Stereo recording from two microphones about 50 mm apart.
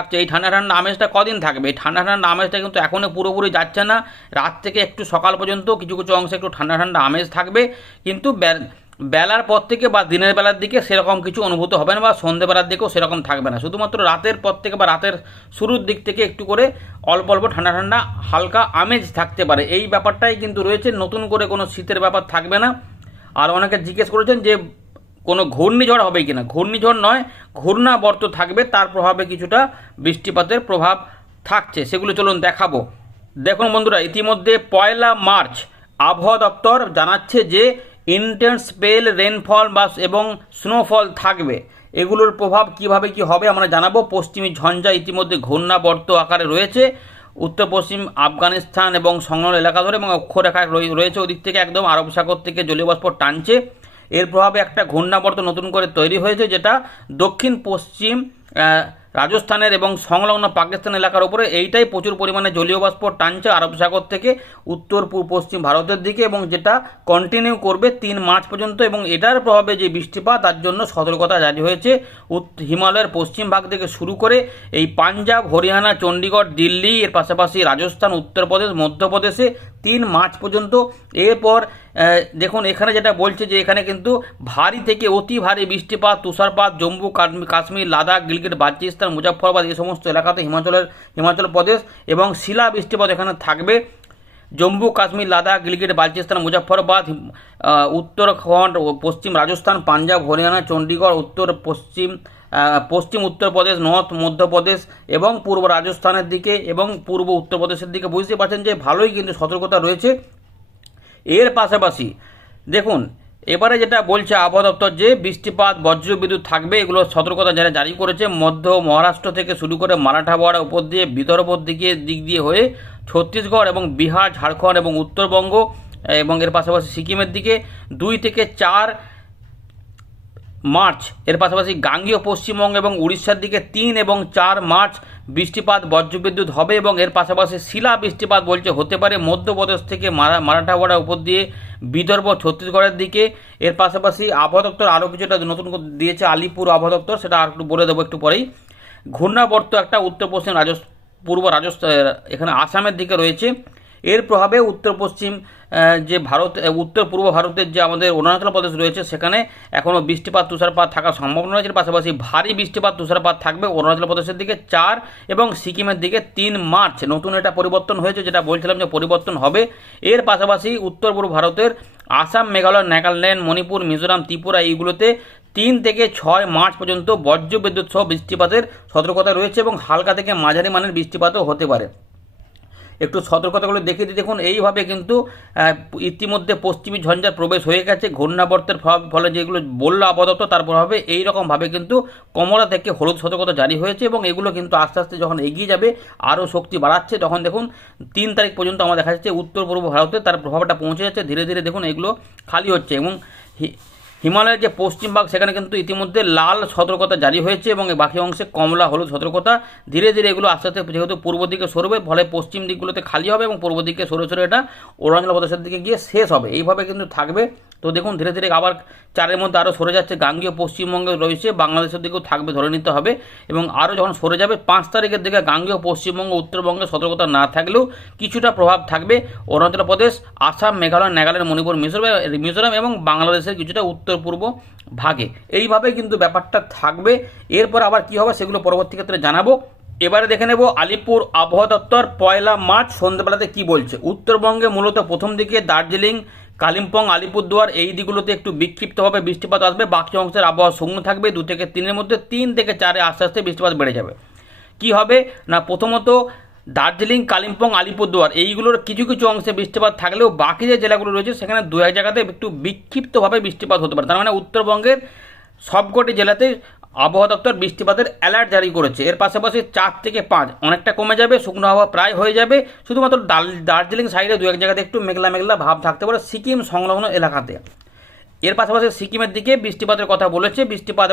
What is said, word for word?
এই ঠান্ডা ঠান্ডা আমেজটা কদিন থাকবে? এই ঠান্ডা ঠান্ডা আমেজটা কিন্তু এখনও পুরোপুরি যাচ্ছে না। রাত থেকে একটু সকাল পর্যন্ত কিছু কিছু অংশে একটু ঠান্ডা ঠান্ডা আমেজ থাকবে, কিন্তু বেলার পর থেকে বা দিনের বেলার দিকে সেরকম কিছু অনুভূত হবে না, বা সন্ধ্যেবেলার দিকেও সেরকম থাকবে না। শুধুমাত্র রাতের পর থেকে বা রাতের শুরুর দিক থেকে একটু করে অল্প অল্প ঠান্ডা ঠান্ডা হালকা আমেজ থাকতে পারে, এই ব্যাপারটাই কিন্তু রয়েছে। নতুন করে কোনো শীতের ব্যাপার থাকবে না। আর অনেকে জিজ্ঞেস করেছেন যে কোনো ঘূর্ণিঝড় হবে কিনা। ঘূর্ণিঝড় নয়, ঘূর্ণাবর্ত থাকবে, তার প্রভাবে কিছুটা বৃষ্টিপাতের প্রভাব থাকছে, সেগুলো চলুন দেখাবো। দেখুন বন্ধুরা, ইতিমধ্যে পয়লা মার্চ আবহাওয়া দপ্তর জানাচ্ছে যে ইন্টেন্স স্পেল রেনফল বা এবং স্নোফল থাকবে। এগুলোর প্রভাব কিভাবে কি হবে আমরা জানাবো। পশ্চিমী ঝঞ্ঝা ইতিমধ্যে ঘূর্ণাবর্ত আকারে রয়েছে উত্তর পশ্চিম আফগানিস্তান এবং সংলগ্ন এলাকা ধরে, এবং অক্ষরেখায় রয়েছে ওদিক থেকে একদম আরব সাগর থেকে জলীয় বাষ্প টানছে। এর প্রভাবে একটা ঘূর্ণাবর্ত নতুন করে তৈরি হয়েছে, যেটা দক্ষিণ পশ্চিম রাজস্থানের এবং সংলগ্ন পাকিস্তান এলাকার উপরে এইটাই প্রচুর পরিমাণে জলীয় বাষ্প টানছে আরব সাগর থেকে উত্তর পূর্ব পশ্চিম ভারতের দিকে, এবং যেটা কন্টিনিউ করবে তিন মার্চ পর্যন্ত। এবং এটার প্রভাবে যে বৃষ্টিপাত, তার জন্য সতর্কতা জারি হয়েছে হিমালয়ের পশ্চিম ভাগ থেকে শুরু করে এই পাঞ্জাব, হরিয়ানা, চণ্ডীগড়, দিল্লি, এর পাশাপাশি রাজস্থান, উত্তরপ্রদেশ, মধ্যপ্রদেশে তিন মার্চ পর্যন্ত। এরপর দেখুন এখানে যেটা বলছে যে এখানে কিন্তু ভারী থেকে অতি ভারী বৃষ্টিপাত, তুষারপাত জম্মু কাশ্মীর, লাদাখ, গিলগিট বালচিস্তান, মুজাফফরাবাদ এই সমস্ত এলাকাতে, হিমাচলের হিমাচল প্রদেশ, এবং শিলা বৃষ্টিপাত এখানে থাকবে। জম্মু কাশ্মীর, লাদাখ, গিলগিট বালচিস্তান, মুজাফফরাবাদ, উত্তরাখণ্ড, পশ্চিম রাজস্থান, পাঞ্জাব, হরিয়ানা, চণ্ডীগড়, উত্তর পশ্চিম পশ্চিম উত্তরপ্রদেশ, নর্থ মধ্যপ্রদেশ এবং পূর্ব রাজস্থানের দিকে এবং পূর্ব উত্তরপ্রদেশের দিকে বুঝতে পারছেন যে ভালোই কিন্তু সতর্কতা রয়েছে। এর পাশাপাশি দেখুন এবারে যেটা বলছে আবহাওয়া দপ্তর যে বৃষ্টিপাত, বজ্রবিদ্যুৎ থাকবে, এগুলো সতর্কতা যারা জারি করেছে। মধ্য মহারাষ্ট্র থেকে শুরু করে মারাঠাওয়াড়া উপর দিয়ে বিদর্ভর দিকে দিক দিয়ে হয়ে ছত্তিশগড় এবং বিহার, ঝাড়খণ্ড এবং উত্তরবঙ্গ এবং এর পাশাপাশি সিকিমের দিকে দুই থেকে চার মার্চ, এর পাশাপাশি গাঙ্গেয় পশ্চিমবঙ্গ এবং উড়িষ্যার দিকে তিন এবং চার মার্চ বৃষ্টিপাত, বজ্রবিদ্যুৎ হবে, এবং এর পাশাপাশি শিলা বৃষ্টিপাত বলছে হতে পারে মধ্যপ্রদেশ থেকে মারাঠাওয়াড়া উপর দিয়ে বিদর্ভ, ছত্তিশগড়ের দিকে। এর পাশাপাশি আবহাওয়া দপ্তর আরও কিছুটা নতুন দিয়েছে আলিপুর আবহাওয়া দপ্তর, সেটা আর একটু বলে দেবো একটু পরেই। ঘূর্ণাবর্ত একটা উত্তর পশ্চিম রাজ পূর্ব রাজস্থান এখানে আসামের দিকে রয়েছে। এর প্রভাবে উত্তর পশ্চিম যে ভারত উত্তর পূর্ব ভারতের যে আমাদের অরুণাচল প্রদেশ রয়েছে সেখানে এখনও বৃষ্টিপাত, তুষারপাত থাকার সম্ভাবনা রয়েছে। পাশাপাশি ভারী বৃষ্টিপাত, তুষারপাত থাকবে অরুণাচল প্রদেশের দিকে চার এবং সিকিমের দিকে তিন মার্চ। নতুন এটা পরিবর্তন হয়েছে, যেটা বলছিলাম যে পরিবর্তন হবে। এর পাশাপাশি উত্তর পূর্ব ভারতের আসাম, মেঘালয়, নাগাল্যান্ড, মণিপুর, মিজোরাম, ত্রিপুরা এইগুলোতে তিন থেকে ছয় মার্চ পর্যন্ত বজ্রবিদ্যুৎ সহ বৃষ্টিপাতের সতর্কতা রয়েছে, এবং হালকা থেকে মাঝারি মানের বৃষ্টিপাতও হতে পারে। একটু সতর্কতাগুলো দেখে দিই। দেখুন এইভাবে কিন্তু ইতিমধ্যে পশ্চিমী ঝঞ্ঝার প্রবেশ হয়ে গেছে। ঘূর্ণাবর্তের ফলে যেগুলো বললো আবহাওয়া দপ্তর তার প্রভাবে এইরকমভাবে কিন্তু কমলা থেকে হলুদ সতর্কতা জারি হয়েছে, এবং এগুলো কিন্তু আস্তে আস্তে যখন এগিয়ে যাবে আরও শক্তি বাড়াচ্ছে। তখন দেখুন তিন তারিখ পর্যন্ত আমার দেখা যাচ্ছে উত্তর পূর্ব ভারতে তার প্রভাবটা পৌঁছে যাচ্ছে। ধীরে ধীরে দেখুন এগুলো খালি হচ্ছে, এবং হিমালয়ের যে পশ্চিম ভাগ সেখানে কিন্তু ইতিমধ্যে লাল সতর্কতা জারি হয়েছে, এবং বাকি অংশে কমলা হলুদ সতর্কতা। ধীরে ধীরে এগুলো আস্তে আস্তে যেহেতু পূর্ব দিকে সরবে, ফলে পশ্চিম দিকগুলোতে খালি হবে এবং পূর্ব দিকে সরে সরে এটা অরুণাচল প্রদেশের দিকে গিয়ে শেষ হবে। এইভাবে কিন্তু থাকবে। তো দেখুন ধীরে ধীরে আবার চারের মধ্যে আরও সরে যাচ্ছে। গাঙ্গেয় পশ্চিমবঙ্গে রয়েছে, বাংলাদেশের দিকেও থাকবে ধরে নিতে হবে, এবং আরও যখন সরে যাবে পাঁচ তারিখের দিকে গাঙ্গেয় পশ্চিমবঙ্গ, উত্তরবঙ্গে সতর্কতা না থাকলেও কিছুটা প্রভাব থাকবে অরুণাচল প্রদেশ, আসাম, মেঘালয়, নাগাল্যান্ড, মণিপুর, মিজোরাম মিজোরাম এবং বাংলাদেশের কিছুটা উত্তর পূর্ব ভাগে। এইভাবে কিন্তু ব্যাপারটা থাকবে। এরপর আবার কি হবে সেগুলো পরবর্তী ক্ষেত্রে জানাবো। এবারে দেখে নেব আলিপুর আবহাওয়া দপ্তর পয়লা মার্চ সন্ধ্যাবেলাতে কি বলছে। উত্তরবঙ্গে মূলত প্রথম দিকে দার্জিলিং, কালিম্পং, আলিপুরদুয়ার এই দিকগুলোতে একটু বিক্ষিপ্তভাবে বৃষ্টিপাত আসবে। বাকি অংশের আবহাওয়া শুকনো থাকবে। দু থেকে তিনের মধ্যে তিন থেকে চারে আস্তে আস্তে বৃষ্টিপাত বেড়ে যাবে। কি হবে না, প্রথমত দার্জিলিং, কালিম্পং, আলিপুরদুয়ার এইগুলোর কিছু কিছু অংশে বৃষ্টিপাত থাকলেও বাকি যে জেলাগুলো রয়েছে সেখানে দু এক জায়গাতে একটু বিক্ষিপ্তভাবে বৃষ্টিপাত হতে পারে। তার মানে উত্তরবঙ্গের সবকটি জেলাতে আবহাওয়া দপ্তর বৃষ্টিপাতের অ্যালার্ট জারি করেছে। এর পাশাপাশি চার থেকে পাঁচ অনেকটা কমে যাবে, শুকনো হাওয়া প্রায় হয়ে যাবে। শুধুমাত্র দার্জিলিং সাইডে দু এক জায়গাতে একটু মেঘলা মেঘলা ভাব থাকতে পারে সিকিম সংলগ্ন এলাকাতে। এর পাশাপাশি সিকিমের দিকে বৃষ্টিপাতের কথা বলেছে। বৃষ্টিপাত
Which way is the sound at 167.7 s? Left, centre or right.
Left.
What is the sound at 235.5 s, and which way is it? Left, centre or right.
A man's voice, left.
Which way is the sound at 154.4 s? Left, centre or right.
Left.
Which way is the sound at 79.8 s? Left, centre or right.
Left.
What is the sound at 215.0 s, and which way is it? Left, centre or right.
A man's voice, left.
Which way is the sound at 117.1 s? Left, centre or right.
Left.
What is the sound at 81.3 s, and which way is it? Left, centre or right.
Speech, left.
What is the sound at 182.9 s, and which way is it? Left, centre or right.
Speech, left.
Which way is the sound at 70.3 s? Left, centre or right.
Left.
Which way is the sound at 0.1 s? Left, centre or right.
Left.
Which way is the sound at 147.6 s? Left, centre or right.
Left.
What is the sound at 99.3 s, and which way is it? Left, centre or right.
Speech, left.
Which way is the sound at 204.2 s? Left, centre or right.
Left.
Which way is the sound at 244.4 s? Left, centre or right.
Left.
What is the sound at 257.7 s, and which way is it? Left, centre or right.
Speech, left.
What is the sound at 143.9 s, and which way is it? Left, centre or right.
A man's voice, left.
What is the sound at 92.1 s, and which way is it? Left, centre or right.
A man's voice, left.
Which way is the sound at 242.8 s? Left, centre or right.
Left.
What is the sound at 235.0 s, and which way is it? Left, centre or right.
A man's voice, left.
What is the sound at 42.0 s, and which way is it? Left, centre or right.
A man's voice, left.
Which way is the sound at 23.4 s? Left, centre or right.
Left.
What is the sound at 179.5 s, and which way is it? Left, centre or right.
Speech, left.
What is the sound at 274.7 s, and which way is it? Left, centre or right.
Speech, left.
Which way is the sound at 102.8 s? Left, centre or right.
Left.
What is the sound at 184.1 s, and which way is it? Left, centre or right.
A man's voice, left.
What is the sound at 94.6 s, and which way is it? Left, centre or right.
A man's voice, left.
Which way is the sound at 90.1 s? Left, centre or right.
Left.